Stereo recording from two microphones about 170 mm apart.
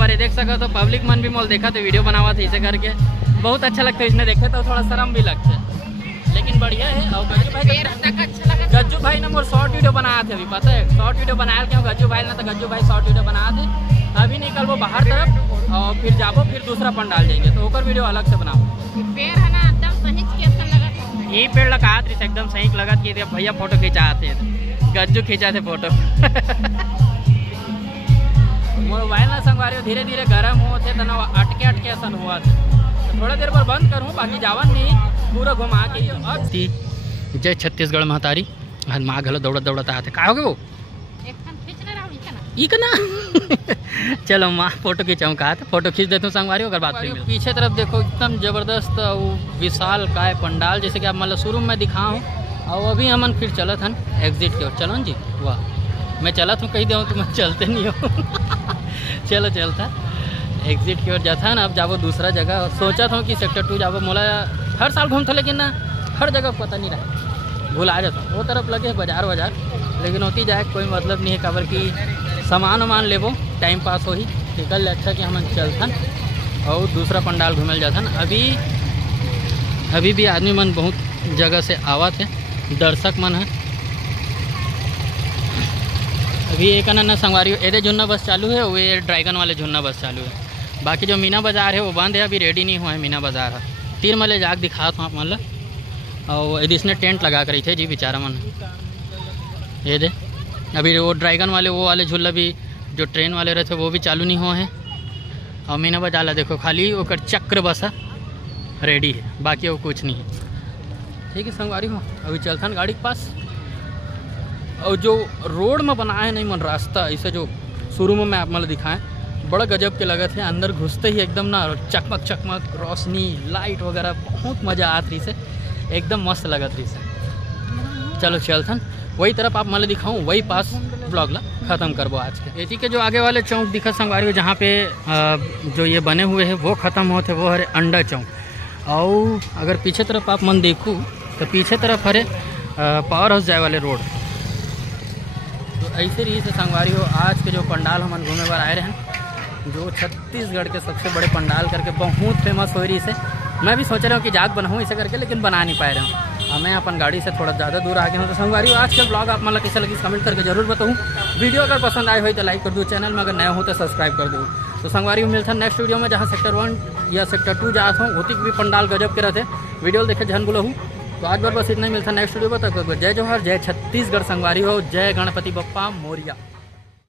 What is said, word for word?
पर देख सको तो पब्लिक मन भी मोल देखा तो वीडियो बनावा था इसे करके बहुत अच्छा लगता है। इसने देखे तो थोड़ा शर्म भी लगता है लेकिन बढ़िया है। और गज्जू भाई गज्जू भाई ने मोर शॉर्ट वीडियो बनाया थे अभी पता है शॉर्ट वीडियो बनाया क्यों गज्जू भाई ने तो गज्जू भाई शॉर्ट वीडियो बनाया थे। अभी निकल वो बाहर तरफ और फिर जाबो फिर दूसरा पंडाल जाएंगे तो होकर वीडियो अलग से बनाओ। पेड़ है ना एकदम सही लगा ये पेड़ लगा एकदम सही लगा कि भैया फोटो खिंचाते गज्जू खिंचा थे फोटो मोबाइल ना संगवारी धीरे धीरे गर्म होते तना अटके अटके असन हुआ था तो थोड़ा देर पर बंद करूँ बाकी जावन नहीं पूरा घुमा के। जय छत्तीसगढ़ महतारी माँ घलो दौड़त दौड़त आते का हो गए वो इकना चलो माँ फोटो खींचाऊँ कहा था फोटो खींच देता हूँ संगवारी अगर बात करें। पीछे तरफ देखो एकदम जबरदस्त विशाल काय पंडाल जैसे कि आप मतलब शुरू में दिखाऊँ और अभी हमन फिर चलत हन एग्जिट की ओर। चलो जी वाह मैं चलत हूँ कही दूँ तुम चलते नहीं हो चलो चलता एग्जिट की ओर जाता ना अब जाबो दूसरा जगह और सोचा था कि सेक्टर टू जाबो मोला हर साल घूमता लेकिन ना हर जगह पता नहीं रहा भूल आ जाता वो तरफ लगे बाजार बाजार लेकिन होती जाए कोई मतलब नहीं है काबर की सामान वामान लेबो टाइम पास हो ही निकल अच्छा कि हम चलथन और दूसरा पंडाल घूमल जाथन। अभी अभी भी आदमी मन बहुत जगह से आवत है दर्शक मन है। अभी एक ना संगवारी एदे झुन्ना बस चालू है वो ड्रैगन वाले झुन्ना बस चालू है बाकी जो मीना बाज़ार है वो बंद है अभी रेडी नहीं हुआ है मीना बाज़ार है। तीन मले जाग दिखा था आप मतलब और यदि इसने टेंट लगा कर रही थे जी बेचारा मन ये दे अभी वो ड्रैगन वाले वो वाले झूला भी जो ट्रेन वाले रहे थे वो भी चालू नहीं हुए हैं और मीना बाज़ार देखो खाली वो चक्र बस रेडी है बाकी वो कुछ नहीं है। ठीक है संगवारी हो अभी चलता न गाड़ी के पास और जो रोड में बनाए नहीं मन रास्ता इसे जो शुरू में मैं आप मतलब दिखाएं बड़ा गजब के लगे थे अंदर घुसते ही एकदम ना चकमक चकमक रोशनी लाइट वगैरह बहुत मज़ा आत रही से एकदम मस्त लगत रही से। चलो चलथन वही तरफ आप मतलब दिखाऊँ वही पास ब्लॉग ला ख़त्म करबो आज के। एटी के जो आगे वाले चौक दिखा संगवारी हो जहाँ पे जो ये बने हुए हैं वो ख़त्म होते वो हरे अंडा चौक और अगर पीछे तरफ आप मन देखूँ तो पीछे तरफ हरे पावर हाउस जाए वाले रोड तो ऐसे रही से संगवारी हो आज के जो पंडाल हम घूमे बार आए रहे हैं जो छत्तीसगढ़ के सबसे बड़े पंडाल करके बहुत फेमस हो रही से। मैं भी सोच रहा हूँ कि जाग बनाऊँ इसे करके लेकिन बना नहीं पा रहा हूँ। मैं अपन गाड़ी से थोड़ा ज़्यादा दूर आ गया हूँ तो संगवारी आज का ब्लॉग आप मतलब कैसा लगी कमेंट करके जरूर बताऊँ। वीडियो अगर पसंद आए हो तो लाइक कर दो चैनल में अगर नया हो तो सब्सक्राइब कर दो। तो संगवारी मिलता नेक्स्ट वीडियो में जहाँ सेक्टर वन या सेक्टर टू जाता हूँ होती भी पंडाल गजब के रहते वीडियो देखे जहन बोला हूँ। तो आज बार बस इतना ही मिलता नेक्स्ट वीडियो में तब जय जोहर जय छत्तीसगढ़ संगवारी हो जय गणपति बप्पा मोरिया।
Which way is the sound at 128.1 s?
10° left (ahead or behind).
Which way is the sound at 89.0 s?
5° left (ahead or behind).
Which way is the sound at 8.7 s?
15° left (ahead or behind).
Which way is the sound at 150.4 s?
10° left (ahead or behind).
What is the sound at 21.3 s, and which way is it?
Speech, 10° left (ahead or behind).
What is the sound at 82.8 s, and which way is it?
Speech, 40° left (ahead or behind).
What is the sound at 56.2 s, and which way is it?
Speech, 5° left (ahead or behind).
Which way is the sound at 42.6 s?
20° left (ahead or behind).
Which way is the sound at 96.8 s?
15° left (ahead or behind).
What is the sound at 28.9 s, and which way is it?
Speech, 15° left (ahead or behind).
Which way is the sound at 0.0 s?
15° left (ahead or behind).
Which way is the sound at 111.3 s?
15° left (ahead or behind).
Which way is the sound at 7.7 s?
65° left (ahead or behind).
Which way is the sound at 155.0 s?
15° left (ahead or behind).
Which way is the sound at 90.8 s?
15° left (ahead or behind).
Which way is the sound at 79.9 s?
10° left (ahead or behind).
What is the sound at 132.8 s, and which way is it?
A man's voice, 5° left (ahead or behind).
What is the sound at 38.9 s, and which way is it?
Speech, 10° left (ahead or behind).